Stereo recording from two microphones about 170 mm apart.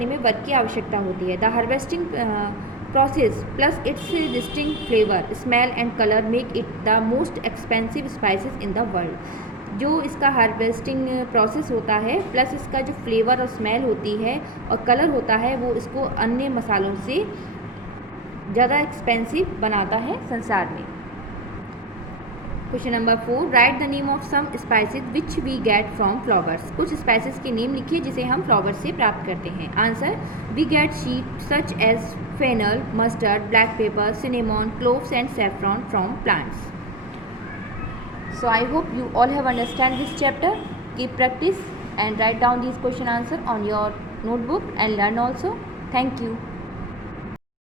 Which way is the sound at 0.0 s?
45° right (ahead or behind).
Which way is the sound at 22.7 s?
50° right (ahead or behind).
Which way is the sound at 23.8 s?
60° right (ahead or behind).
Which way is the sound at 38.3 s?
20° right (ahead or behind).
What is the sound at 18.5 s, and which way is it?
A woman's voice, 50° right (ahead or behind).